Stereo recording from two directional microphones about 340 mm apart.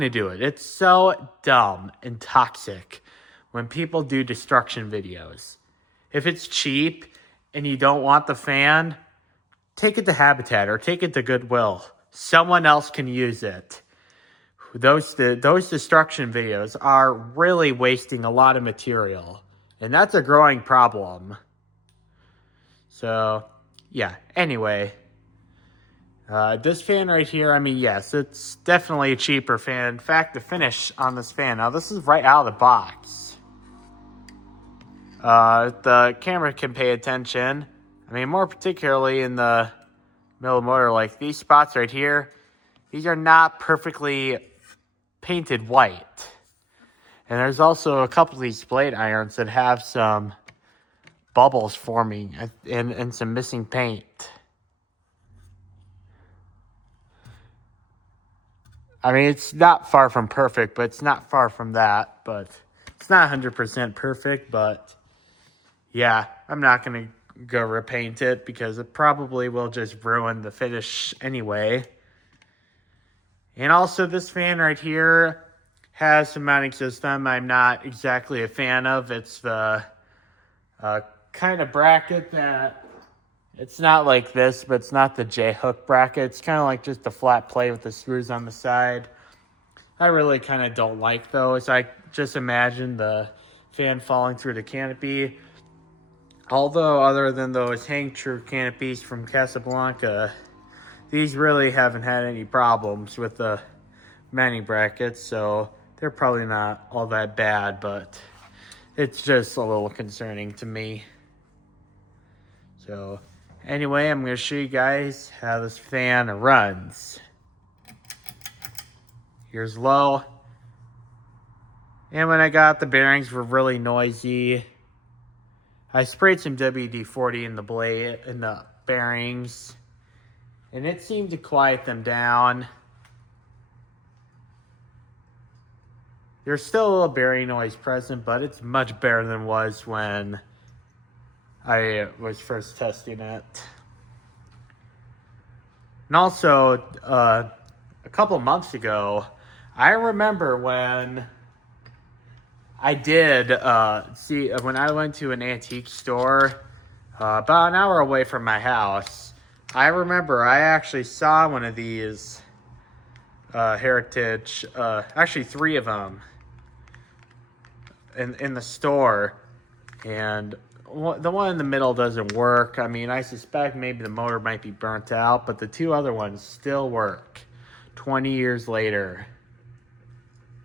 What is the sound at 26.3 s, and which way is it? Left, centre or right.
Speech, centre.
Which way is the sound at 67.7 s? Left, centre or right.
Centre.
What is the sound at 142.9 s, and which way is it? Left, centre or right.
Speech, right.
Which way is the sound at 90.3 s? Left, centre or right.
Centre.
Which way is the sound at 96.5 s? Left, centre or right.
Centre.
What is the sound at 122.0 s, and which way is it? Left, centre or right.
Speech, centre.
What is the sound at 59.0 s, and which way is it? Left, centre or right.
Speech, centre.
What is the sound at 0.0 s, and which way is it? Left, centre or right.
Speech, centre.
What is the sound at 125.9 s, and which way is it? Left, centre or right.
Speech, centre.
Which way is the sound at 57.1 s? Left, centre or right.
Centre.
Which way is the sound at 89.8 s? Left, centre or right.
Centre.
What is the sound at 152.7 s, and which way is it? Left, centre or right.
Speech, centre.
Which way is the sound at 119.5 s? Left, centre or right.
Centre.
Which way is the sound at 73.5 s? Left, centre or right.
Centre.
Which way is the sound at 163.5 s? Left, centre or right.
Centre.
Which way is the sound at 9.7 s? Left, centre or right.
Centre.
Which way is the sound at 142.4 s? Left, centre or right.
Centre.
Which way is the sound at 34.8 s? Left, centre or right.
Centre.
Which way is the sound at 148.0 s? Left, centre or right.
Centre.